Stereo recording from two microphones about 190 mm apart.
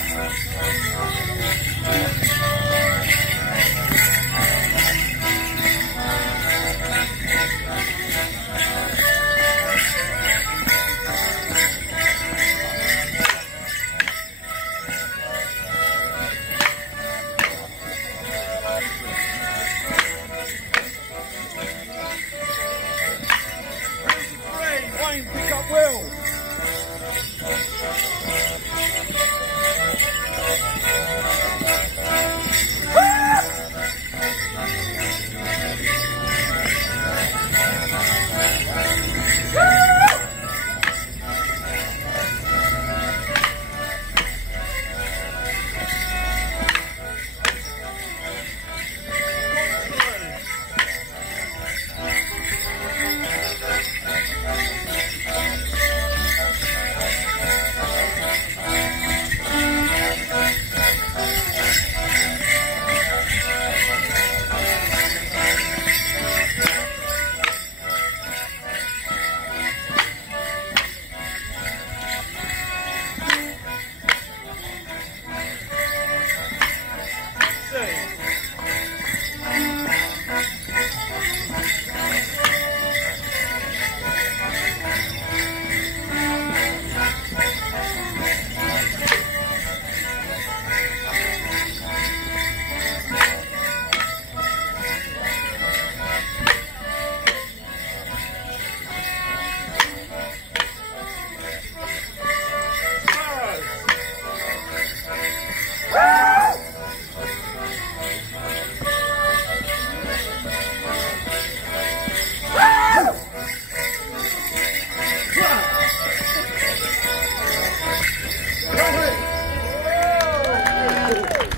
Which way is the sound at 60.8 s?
20° left (ahead or behind).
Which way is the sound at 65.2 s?
Centre (ahead or behind).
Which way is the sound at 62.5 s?
Centre (ahead or behind).